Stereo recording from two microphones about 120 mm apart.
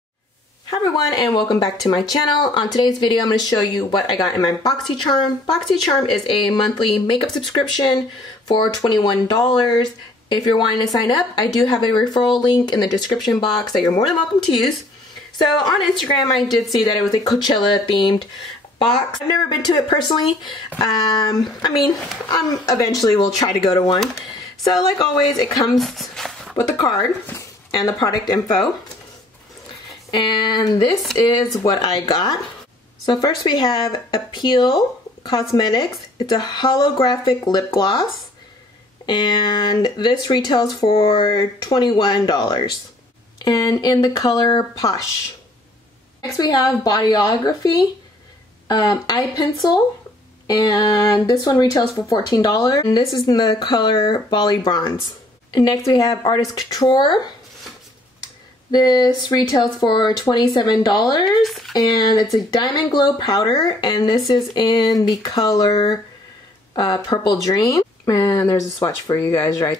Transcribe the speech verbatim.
Hi everyone and welcome back to my channel. On today's video I'm going to show you what I got in my BoxyCharm. BoxyCharm is a monthly makeup subscription for twenty-one dollars. If you're wanting to sign up, I do have a referral link in the description box that you're more than welcome to use. So on Instagram I did see that it was a Coachella themed box. I've never been to it personally. Um, I mean, I'm eventually will try to go to one. So like always, it comes with the card and the product info. And this is what I got. So first we have Appeal Cosmetics. It's a holographic lip gloss. And this retails for twenty-one dollars. And in the color Posh. Next we have Bodyography um, eye pencil. And this one retails for fourteen dollars. And this is in the color Bali Bronze. And next we have Artist Couture. This retails for twenty-seven dollars and it's a Diamond Glow powder and this is in the color uh, Purple Dream. And there's a swatch for you guys right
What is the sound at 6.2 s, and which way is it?
Speech, 40° left (ahead or behind).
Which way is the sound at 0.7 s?
30° left (ahead or behind).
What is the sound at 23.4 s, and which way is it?
Speech, 35° left (ahead or behind).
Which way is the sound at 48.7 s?
35° left (ahead or behind).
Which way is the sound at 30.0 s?
35° left (ahead or behind).